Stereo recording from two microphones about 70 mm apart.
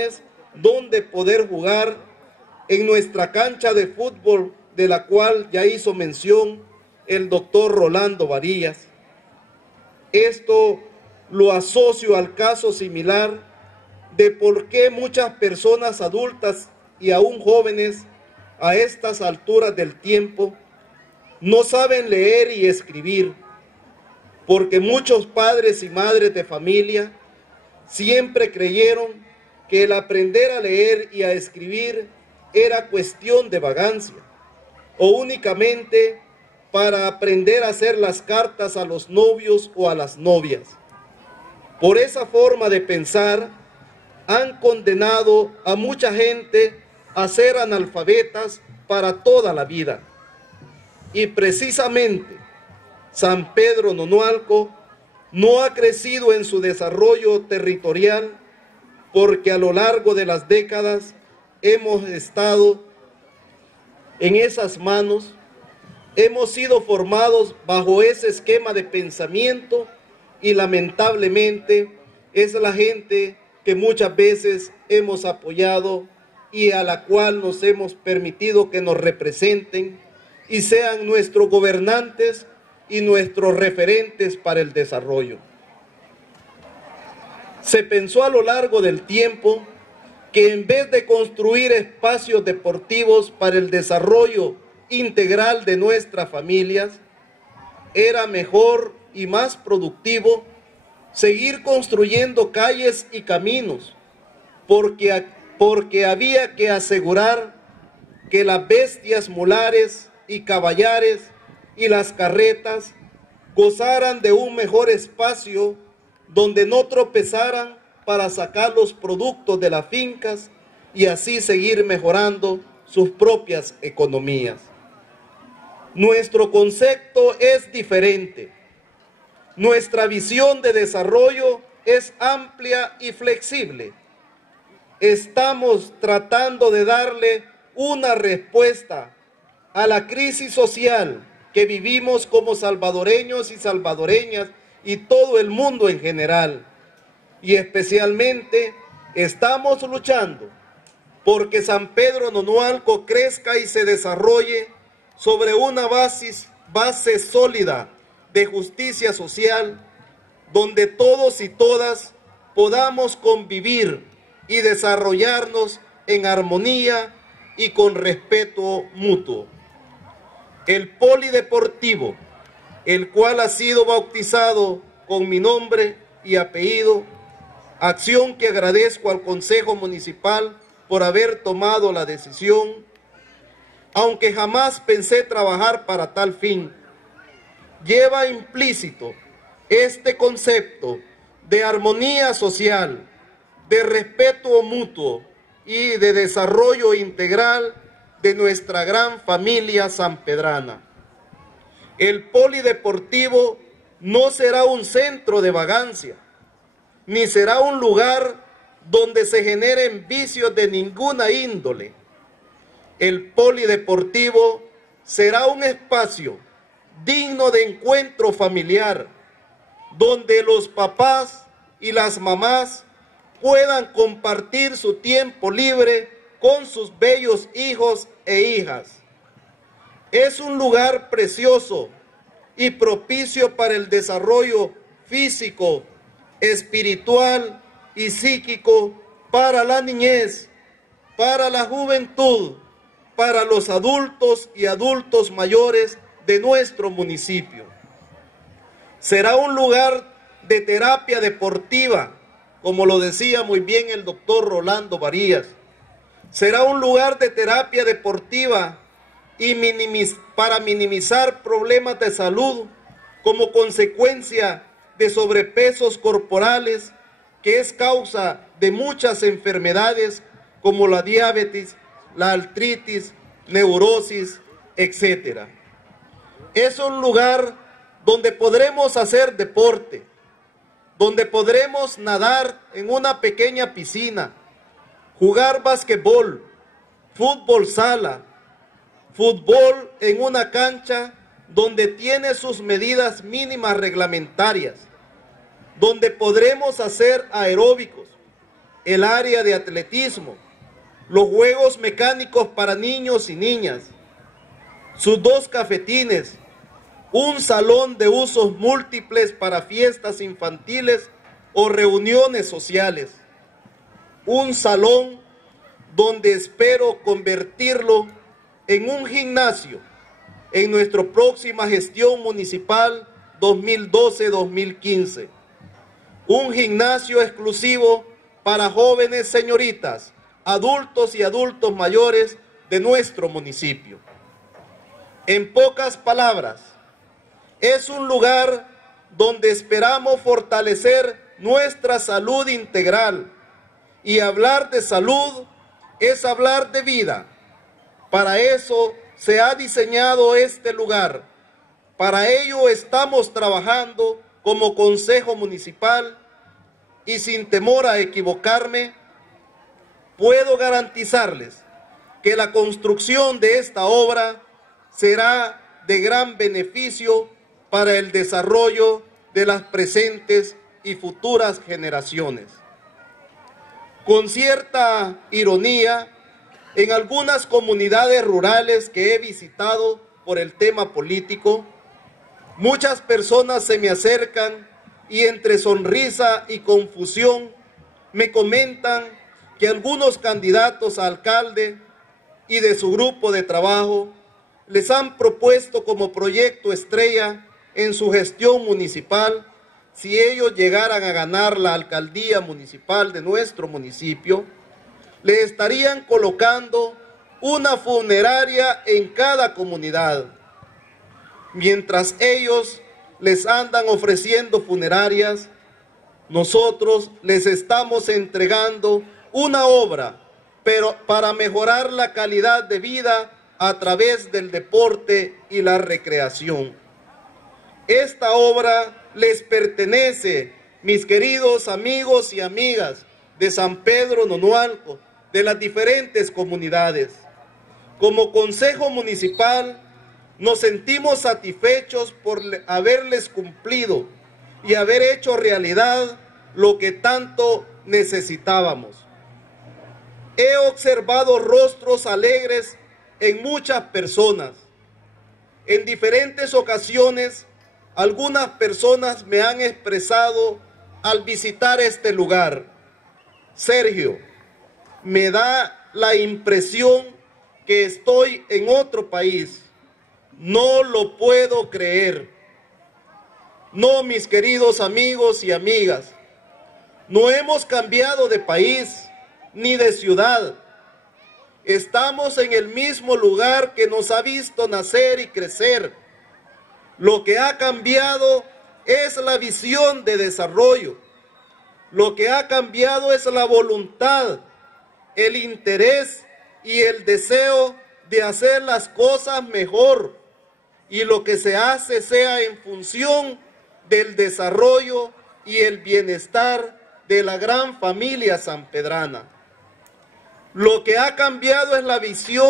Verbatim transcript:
donde poder jugar en nuestra cancha de fútbol, de la cual ya hizo mención el doctor Rolando Varillas. Esto lo asocio al caso similar de por qué muchas personas adultas y aún jóvenes a estas alturas del tiempo no saben leer y escribir, porque muchos padres y madres de familia siempre creyeron que el aprender a leer y a escribir era cuestión de vagancia, o únicamente para aprender a hacer las cartas a los novios o a las novias. Por esa forma de pensar, han condenado a mucha gente a ser analfabetas para toda la vida. Y precisamente San Pedro Nonualco no ha crecido en su desarrollo territorial porque a lo largo de las décadas hemos estado en esas manos, hemos sido formados bajo ese esquema de pensamiento y lamentablemente es la gente que muchas veces hemos apoyado y a la cual nos hemos permitido que nos representen y sean nuestros gobernantes y nuestros referentes para el desarrollo. Se pensó a lo largo del tiempo que en vez de construir espacios deportivos para el desarrollo integral de nuestras familias, era mejor y más productivo seguir construyendo calles y caminos, porque, porque había que asegurar que las bestias mulares y caballares y las carretas gozaran de un mejor espacio donde no tropezaran para sacar los productos de las fincas y así seguir mejorando sus propias economías. Nuestro concepto es diferente. Nuestra visión de desarrollo es amplia y flexible. Estamos tratando de darle una respuesta a la crisis social que vivimos como salvadoreños y salvadoreñas y todo el mundo en general. Y especialmente estamos luchando porque San Pedro Nonualco crezca y se desarrolle sobre una base, base sólida de justicia social, donde todos y todas podamos convivir y desarrollarnos en armonía y con respeto mutuo. El polideportivo, el cual ha sido bautizado con mi nombre y apellido, acción que agradezco al Consejo Municipal por haber tomado la decisión, aunque jamás pensé trabajar para tal fin, lleva implícito este concepto de armonía social, de respeto mutuo y de desarrollo integral de nuestra gran familia sanpedrana. El polideportivo no será un centro de vagancia, ni será un lugar donde se generen vicios de ninguna índole. El polideportivo será un espacio digno de encuentro familiar, donde los papás y las mamás puedan compartir su tiempo libre con sus bellos hijos e hijas. Es un lugar precioso y propicio para el desarrollo físico, espiritual y psíquico para la niñez, para la juventud, para los adultos y adultos mayores de nuestro municipio. Será un lugar de terapia deportiva, como lo decía muy bien el doctor Rolando Varillas. Será un lugar de terapia deportiva y minimiz- para minimizar problemas de salud como consecuencia de sobrepesos corporales, que es causa de muchas enfermedades como la diabetes, la artritis, neurosis, etcétera. Es un lugar donde podremos hacer deporte, donde podremos nadar en una pequeña piscina, jugar basquetbol, fútbol sala, fútbol en una cancha donde tiene sus medidas mínimas reglamentarias, donde podremos hacer aeróbicos, el área de atletismo, los juegos mecánicos para niños y niñas, sus dos cafetines, un salón de usos múltiples para fiestas infantiles o reuniones sociales, un salón donde espero convertirlo en un gimnasio en nuestra próxima gestión municipal dos mil doce dos mil quince. Un gimnasio exclusivo para jóvenes señoritas, adultos y adultos mayores de nuestro municipio. En pocas palabras, es un lugar donde esperamos fortalecer nuestra salud integral, y hablar de salud es hablar de vida. Para eso se ha diseñado este lugar. Para ello estamos trabajando como Consejo Municipal, y sin temor a equivocarme, puedo garantizarles que la construcción de esta obra será de gran beneficio para el desarrollo de las presentes y futuras generaciones. Con cierta ironía, en algunas comunidades rurales que he visitado por el tema político, muchas personas se me acercan y entre sonrisa y confusión me comentan que algunos candidatos a alcalde y de su grupo de trabajo les han propuesto como proyecto estrella en su gestión municipal, si ellos llegaran a ganar la alcaldía municipal de nuestro municipio, le estarían colocando una funeraria en cada comunidad. Mientras ellos les andan ofreciendo funerarias, nosotros les estamos entregando una obra, pero para mejorar la calidad de vida a través del deporte y la recreación. Esta obra les pertenece, mis queridos amigos y amigas de San Pedro Nonualco, de las diferentes comunidades. Como Consejo Municipal, nos sentimos satisfechos por haberles cumplido y haber hecho realidad lo que tanto necesitábamos. He observado rostros alegres en muchas personas. En diferentes ocasiones, algunas personas me han expresado al visitar este lugar: Sergio, me da la impresión que estoy en otro país. No lo puedo creer. No, mis queridos amigos y amigas, no hemos cambiado de país ni de ciudad. Estamos en el mismo lugar que nos ha visto nacer y crecer. Lo que ha cambiado es la visión de desarrollo. Lo que ha cambiado es la voluntad, el interés y el deseo de hacer las cosas mejor, y lo que se hace sea en función del desarrollo y el bienestar de la gran familia sanpedrana. Lo que ha cambiado es la visión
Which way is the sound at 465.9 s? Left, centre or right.
Right.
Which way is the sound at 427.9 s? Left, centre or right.
Right.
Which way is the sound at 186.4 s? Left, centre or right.
Right.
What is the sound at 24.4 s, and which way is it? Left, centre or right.
A man's voice, right.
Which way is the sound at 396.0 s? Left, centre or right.
Right.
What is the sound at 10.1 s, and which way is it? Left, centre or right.
A man's voice, right.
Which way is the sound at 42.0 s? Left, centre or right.
Right.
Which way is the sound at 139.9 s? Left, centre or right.
Right.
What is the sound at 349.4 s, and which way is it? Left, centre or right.
A man's voice, right.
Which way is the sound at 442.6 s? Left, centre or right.
Right.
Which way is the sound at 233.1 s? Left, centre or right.
Right.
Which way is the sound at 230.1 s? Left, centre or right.
Right.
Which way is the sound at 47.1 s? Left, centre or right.
Right.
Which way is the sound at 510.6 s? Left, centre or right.
Right.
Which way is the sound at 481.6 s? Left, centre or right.
Right.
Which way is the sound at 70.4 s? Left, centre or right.
Right.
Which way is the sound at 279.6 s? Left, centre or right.
Right.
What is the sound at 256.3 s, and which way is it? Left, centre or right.
A man's voice, right.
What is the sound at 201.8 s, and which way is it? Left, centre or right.
A man's voice, right.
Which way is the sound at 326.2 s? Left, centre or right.
Right.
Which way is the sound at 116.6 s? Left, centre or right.
Right.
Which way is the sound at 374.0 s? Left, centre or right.
Right.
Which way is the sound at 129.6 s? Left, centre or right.
Right.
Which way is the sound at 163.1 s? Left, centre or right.
Right.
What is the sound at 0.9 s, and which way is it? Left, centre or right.
A man's voice, right.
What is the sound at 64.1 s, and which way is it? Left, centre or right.
A man's voice, right.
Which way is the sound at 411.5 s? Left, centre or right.
Right.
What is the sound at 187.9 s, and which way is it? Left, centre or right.
A man's voice, right.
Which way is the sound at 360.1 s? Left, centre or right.
Right.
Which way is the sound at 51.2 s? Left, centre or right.
Right.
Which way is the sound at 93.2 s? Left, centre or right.
Right.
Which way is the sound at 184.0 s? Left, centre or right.
Right.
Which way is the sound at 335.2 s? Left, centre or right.
Right.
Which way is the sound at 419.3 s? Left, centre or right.
Right.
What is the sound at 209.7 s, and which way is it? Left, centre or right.
Speech, right.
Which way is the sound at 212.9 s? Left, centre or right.
Right.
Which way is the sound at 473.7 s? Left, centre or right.
Right.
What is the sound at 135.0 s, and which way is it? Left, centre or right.
Speech, right.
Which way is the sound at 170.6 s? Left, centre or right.
Right.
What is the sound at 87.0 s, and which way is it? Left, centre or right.
A man's voice, right.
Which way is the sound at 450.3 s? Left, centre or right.
Right.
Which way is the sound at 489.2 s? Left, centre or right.
Right.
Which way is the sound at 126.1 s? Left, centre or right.
Right.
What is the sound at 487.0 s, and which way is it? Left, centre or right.
A man's voice, right.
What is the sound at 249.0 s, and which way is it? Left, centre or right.
Speech, right.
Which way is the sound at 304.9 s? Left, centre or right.
Right.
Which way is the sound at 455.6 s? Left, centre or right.
Right.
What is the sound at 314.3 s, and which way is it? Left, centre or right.
Speech, right.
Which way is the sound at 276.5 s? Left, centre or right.
Right.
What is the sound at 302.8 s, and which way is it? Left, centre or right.
Speech, right.